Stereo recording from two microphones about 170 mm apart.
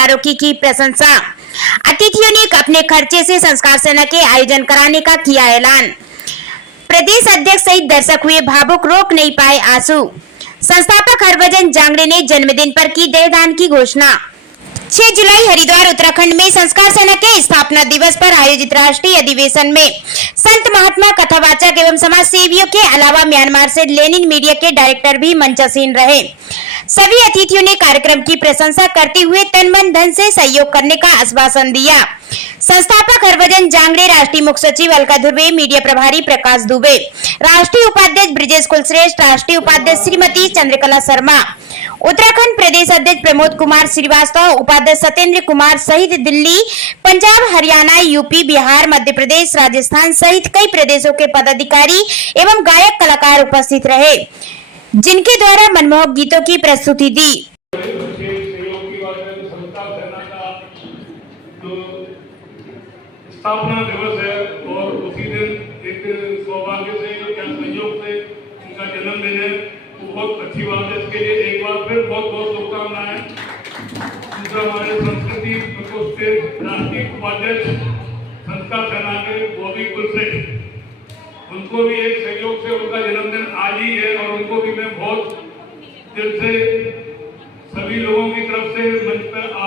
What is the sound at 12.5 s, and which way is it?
A woman's voice, 40° right (ahead or behind).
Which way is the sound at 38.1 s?
40° right (ahead or behind).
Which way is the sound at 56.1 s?
45° right (ahead or behind).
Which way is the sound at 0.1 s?
45° right (ahead or behind).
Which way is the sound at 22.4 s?
45° right (ahead or behind).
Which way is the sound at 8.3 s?
45° right (ahead or behind).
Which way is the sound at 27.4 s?
45° right (ahead or behind).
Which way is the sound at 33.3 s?
35° right (ahead or behind).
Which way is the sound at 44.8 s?
35° right (ahead or behind).